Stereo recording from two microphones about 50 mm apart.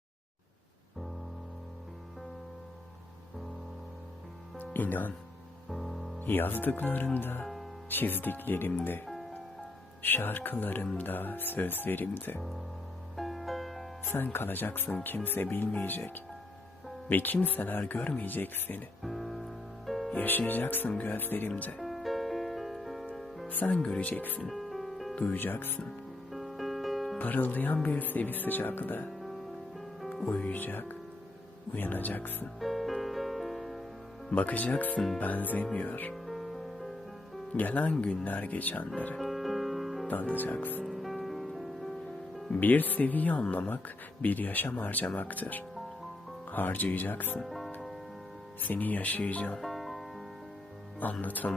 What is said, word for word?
İnan, yazdıklarımda, çizdiklerimde, şarkılarımda, sözlerimde. Sen kalacaksın, kimse bilmeyecek ve kimseler görmeyecek seni. Yaşayacaksın gözlerimde. Sen göreceksin, duyacaksın. Parıldayan bir sevi sıcaklığı. Uyuyacak, uyanacaksın. Bakacaksın benzemiyor. Gelen günler geçenlere dalacaksın. Bir seviyi anlamak bir yaşam harcamaktır. Harcayacaksın. Seni yaşayacağım. Anlatamam.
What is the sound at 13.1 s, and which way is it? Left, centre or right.
Music, centre.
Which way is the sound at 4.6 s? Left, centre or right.
Left.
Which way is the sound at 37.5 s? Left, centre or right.
Left.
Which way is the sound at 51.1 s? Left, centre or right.
Left.